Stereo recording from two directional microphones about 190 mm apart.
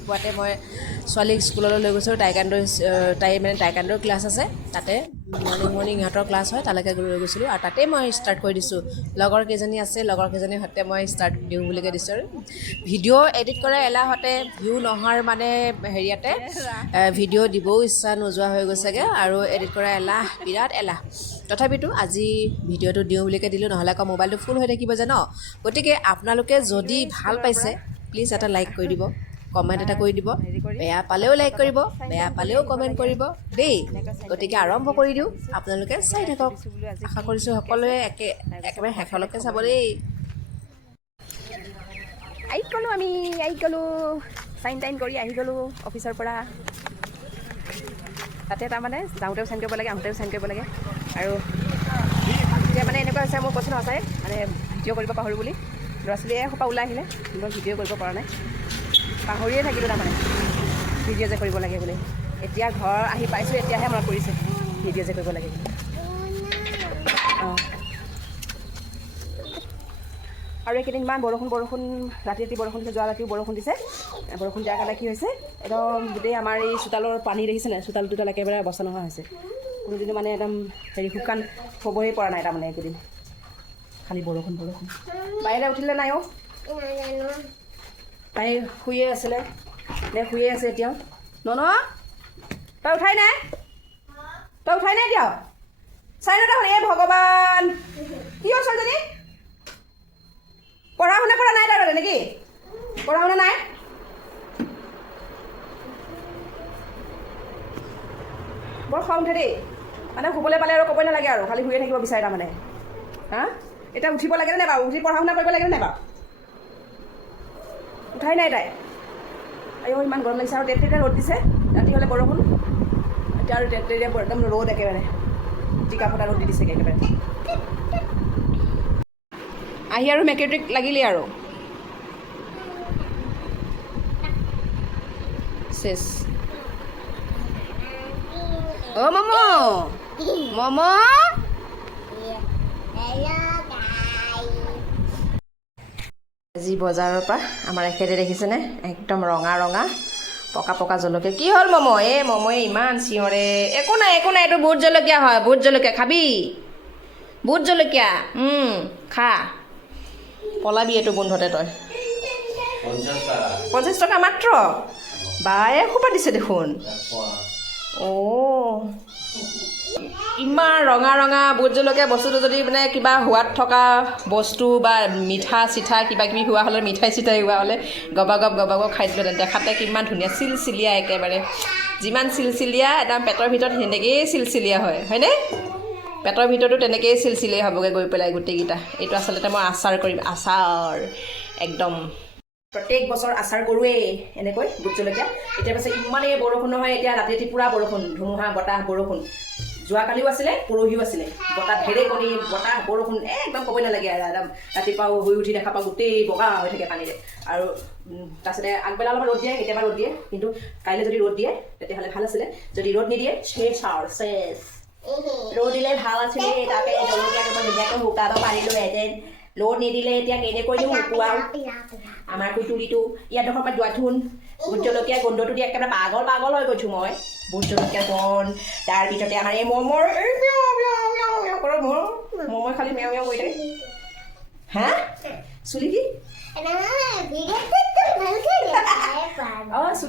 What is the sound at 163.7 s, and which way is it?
Speech, centre (ahead or behind).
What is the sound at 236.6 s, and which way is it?
A child's voice, 30° right (ahead or behind).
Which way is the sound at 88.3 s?
20° left (ahead or behind).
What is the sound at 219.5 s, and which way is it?
A woman's voice, 5° left (ahead or behind).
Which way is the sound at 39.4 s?
45° left (ahead or behind).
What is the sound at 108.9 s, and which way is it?
Speech, 10° left (ahead or behind).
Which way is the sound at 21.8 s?
40° left (ahead or behind).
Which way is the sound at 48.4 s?
5° left (ahead or behind).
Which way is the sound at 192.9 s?
15° left (ahead or behind).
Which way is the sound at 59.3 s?
10° left (ahead or behind).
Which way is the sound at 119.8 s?
15° left (ahead or behind).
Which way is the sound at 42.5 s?
5° left (ahead or behind).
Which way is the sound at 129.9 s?
Centre (ahead or behind).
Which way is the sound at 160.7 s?
Centre (ahead or behind).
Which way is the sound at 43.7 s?
10° left (ahead or behind).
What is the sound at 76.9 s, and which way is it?
A woman's voice, 30° left (ahead or behind).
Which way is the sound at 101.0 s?
15° left (ahead or behind).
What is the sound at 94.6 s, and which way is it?
Speech, 15° left (ahead or behind).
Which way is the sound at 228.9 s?
5° left (ahead or behind).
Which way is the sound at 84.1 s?
20° left (ahead or behind).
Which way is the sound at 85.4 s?
20° left (ahead or behind).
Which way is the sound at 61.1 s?
10° left (ahead or behind).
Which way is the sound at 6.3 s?
45° left (ahead or behind).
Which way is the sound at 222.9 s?
10° left (ahead or behind).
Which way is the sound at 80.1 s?
20° left (ahead or behind).